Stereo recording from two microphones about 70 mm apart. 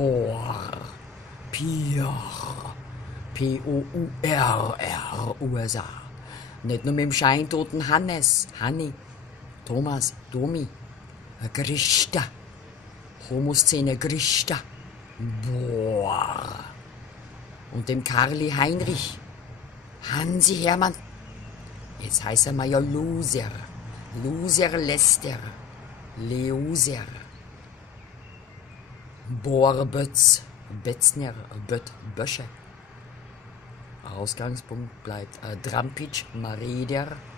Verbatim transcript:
Ohr. Pier. P O U R R. U S A. Nicht nur mit dem scheintoten Hannes, Hanni, Thomas, Domi, Christa. Homoszene Christa. Boah. Und dem Karli Heinrich. Hansi Hermann. Jetzt heißt er mal ja Loser. Loser Lester. Leuser. Bohrbötz. Betzner. Bött. Bösche. Ausgangspunkt bleibt äh, Drampic. Mareder.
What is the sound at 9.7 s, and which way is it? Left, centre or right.
Speech, left.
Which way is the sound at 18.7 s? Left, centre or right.
Left.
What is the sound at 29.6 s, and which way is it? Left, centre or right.
Speech, left.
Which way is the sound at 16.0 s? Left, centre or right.
Left.